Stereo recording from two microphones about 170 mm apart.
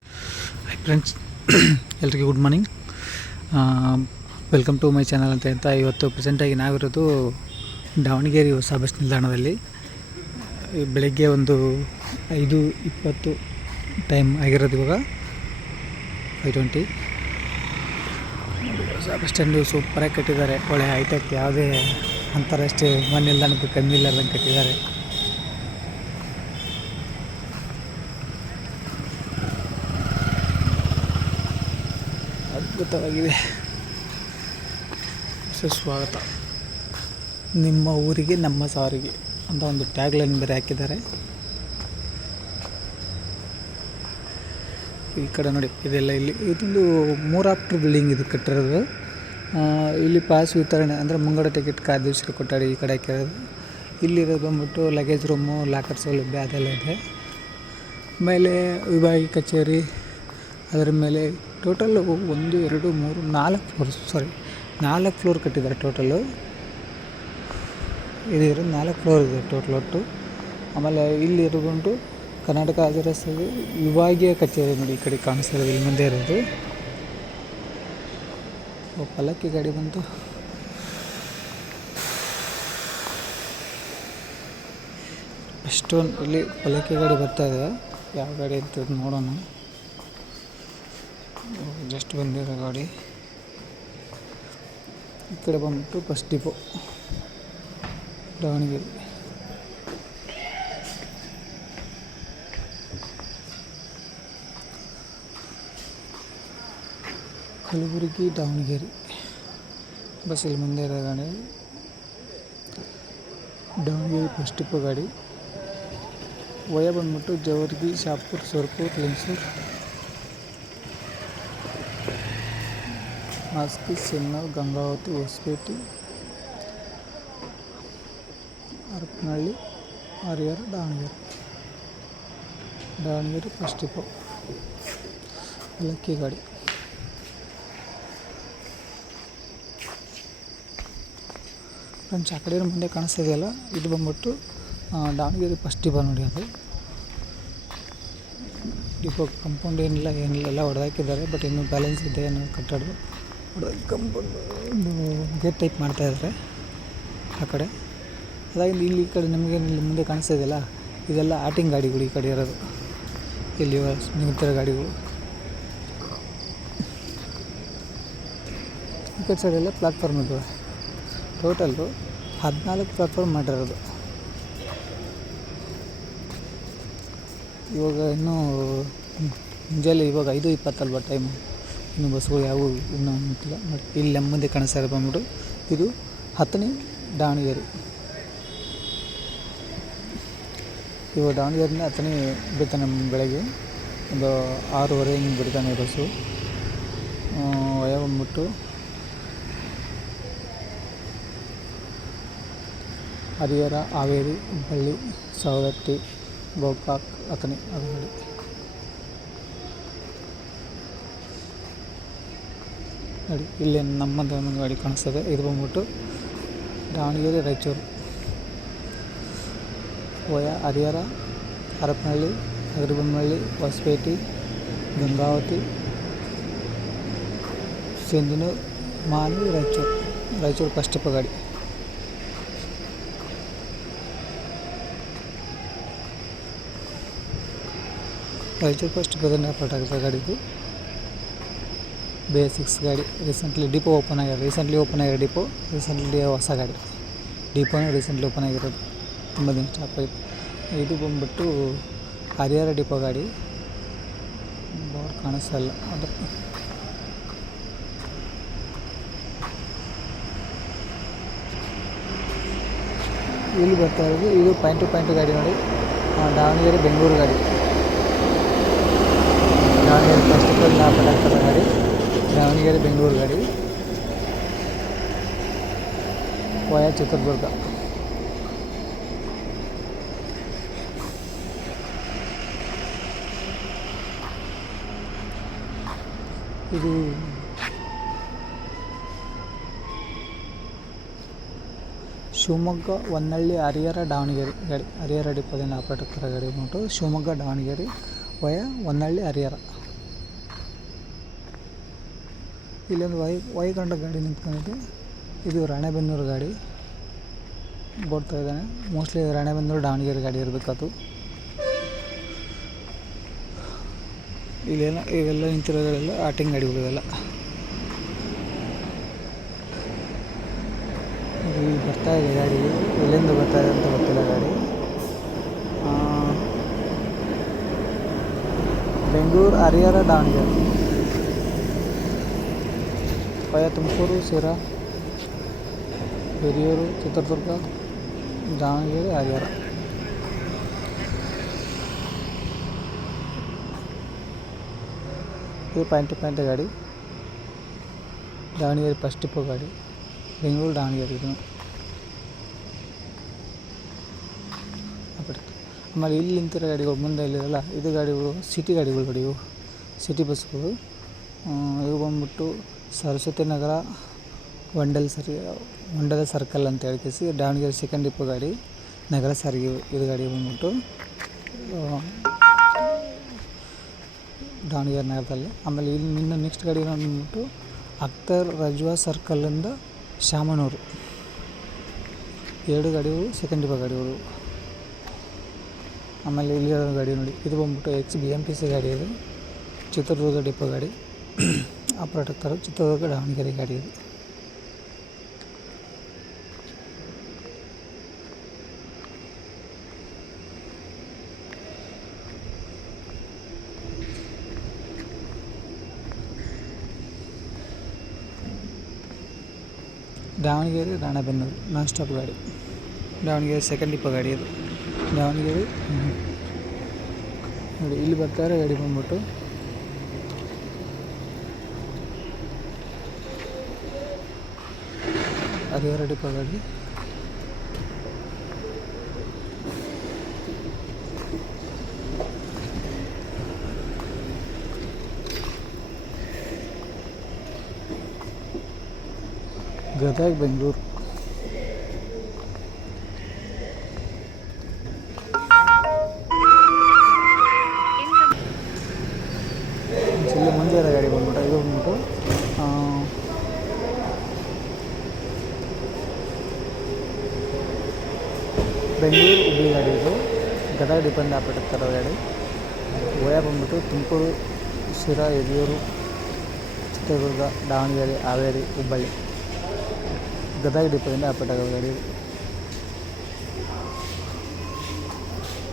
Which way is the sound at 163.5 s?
10° left (ahead or behind).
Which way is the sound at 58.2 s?
15° left (ahead or behind).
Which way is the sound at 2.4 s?
15° left (ahead or behind).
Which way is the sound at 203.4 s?
25° left (ahead or behind).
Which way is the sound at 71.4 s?
15° left (ahead or behind).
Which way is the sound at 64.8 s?
10° left (ahead or behind).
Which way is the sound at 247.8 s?
15° left (ahead or behind).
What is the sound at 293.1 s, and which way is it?
Speech, 10° left (ahead or behind).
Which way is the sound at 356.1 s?
10° left (ahead or behind).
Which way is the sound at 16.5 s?
15° left (ahead or behind).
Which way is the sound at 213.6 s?
15° left (ahead or behind).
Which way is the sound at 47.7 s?
15° left (ahead or behind).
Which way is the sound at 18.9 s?
25° left (ahead or behind).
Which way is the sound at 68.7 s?
5° right (ahead or behind).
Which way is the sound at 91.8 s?
5° left (ahead or behind).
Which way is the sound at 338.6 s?
30° left (ahead or behind).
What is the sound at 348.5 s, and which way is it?
Speech, 10° left (ahead or behind).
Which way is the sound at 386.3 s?
15° left (ahead or behind).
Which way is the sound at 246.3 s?
15° left (ahead or behind).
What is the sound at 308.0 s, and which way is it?
Speech, 5° right (ahead or behind).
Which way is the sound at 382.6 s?
15° left (ahead or behind).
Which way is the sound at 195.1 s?
60° left (ahead or behind).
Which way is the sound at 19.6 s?
10° left (ahead or behind).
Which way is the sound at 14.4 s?
10° left (ahead or behind).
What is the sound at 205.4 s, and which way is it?
Speech, 20° left (ahead or behind).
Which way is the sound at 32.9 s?
20° left (ahead or behind).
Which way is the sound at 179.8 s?
15° left (ahead or behind).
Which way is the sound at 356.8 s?
10° left (ahead or behind).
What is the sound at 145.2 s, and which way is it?
Speech, 10° left (ahead or behind).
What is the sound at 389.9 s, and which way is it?
Speech, 15° left (ahead or behind).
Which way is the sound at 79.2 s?
5° right (ahead or behind).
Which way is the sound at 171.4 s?
20° left (ahead or behind).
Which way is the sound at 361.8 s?
10° left (ahead or behind).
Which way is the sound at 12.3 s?
45° left (ahead or behind).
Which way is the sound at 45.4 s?
15° left (ahead or behind).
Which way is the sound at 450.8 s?
15° left (ahead or behind).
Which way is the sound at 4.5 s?
20° left (ahead or behind).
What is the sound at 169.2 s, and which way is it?
Speech, 20° left (ahead or behind).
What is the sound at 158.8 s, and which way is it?
Speech, 10° left (ahead or behind).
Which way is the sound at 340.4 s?
70° left (ahead or behind).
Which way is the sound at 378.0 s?
15° left (ahead or behind).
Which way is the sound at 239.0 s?
5° left (ahead or behind).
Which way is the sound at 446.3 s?
15° left (ahead or behind).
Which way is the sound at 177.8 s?
20° left (ahead or behind).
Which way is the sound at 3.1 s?
15° left (ahead or behind).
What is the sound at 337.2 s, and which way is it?
Speech, 25° left (ahead or behind).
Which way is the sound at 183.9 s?
15° left (ahead or behind).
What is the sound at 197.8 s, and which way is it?
Speech, 15° left (ahead or behind).